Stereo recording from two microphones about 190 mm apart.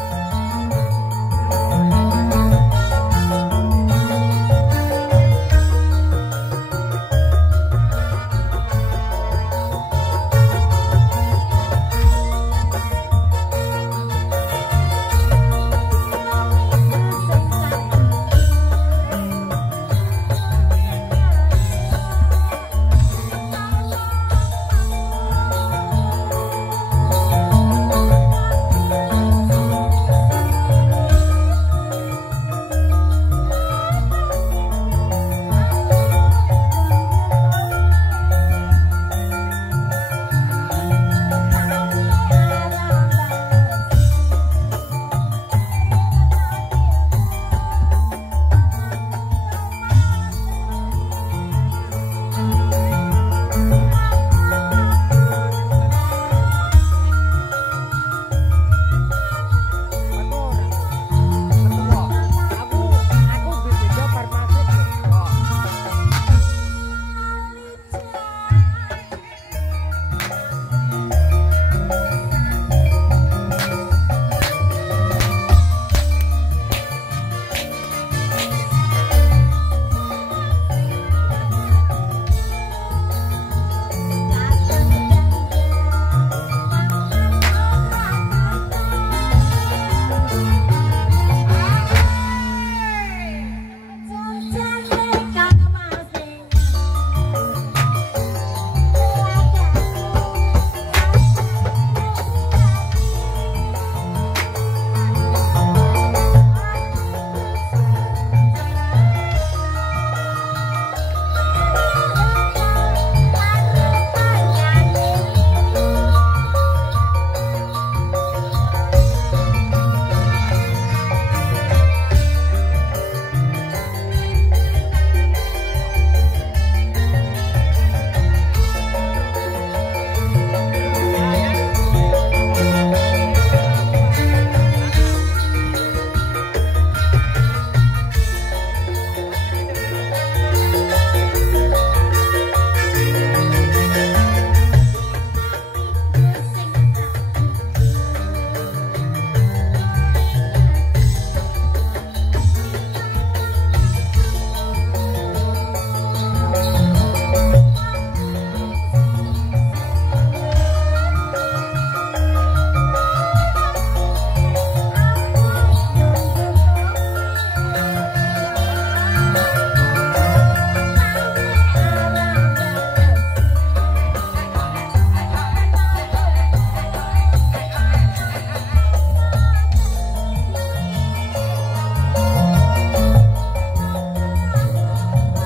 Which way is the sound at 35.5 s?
10° left (ahead or behind).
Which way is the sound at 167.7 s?
20° left (ahead or behind).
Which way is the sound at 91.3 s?
10° left (ahead or behind).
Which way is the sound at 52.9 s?
25° left (ahead or behind).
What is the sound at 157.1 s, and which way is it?
Music, 45° left (ahead or behind).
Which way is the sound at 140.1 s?
60° left (ahead or behind).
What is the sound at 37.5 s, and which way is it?
Music, 25° left (ahead or behind).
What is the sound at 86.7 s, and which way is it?
Music, 10° left (ahead or behind).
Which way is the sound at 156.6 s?
25° left (ahead or behind).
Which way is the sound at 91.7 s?
30° left (ahead or behind).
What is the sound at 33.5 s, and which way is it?
Music, 25° left (ahead or behind).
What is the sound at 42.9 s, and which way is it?
Music, 30° left (ahead or behind).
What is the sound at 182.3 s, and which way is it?
Music, 25° left (ahead or behind).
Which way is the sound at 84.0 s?
50° left (ahead or behind).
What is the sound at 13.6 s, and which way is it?
Music, 25° left (ahead or behind).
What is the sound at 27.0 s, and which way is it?
Music, 25° left (ahead or behind).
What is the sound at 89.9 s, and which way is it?
Music, 30° left (ahead or behind).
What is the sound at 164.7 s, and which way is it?
Music, 20° left (ahead or behind).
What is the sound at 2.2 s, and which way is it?
Music, 25° left (ahead or behind).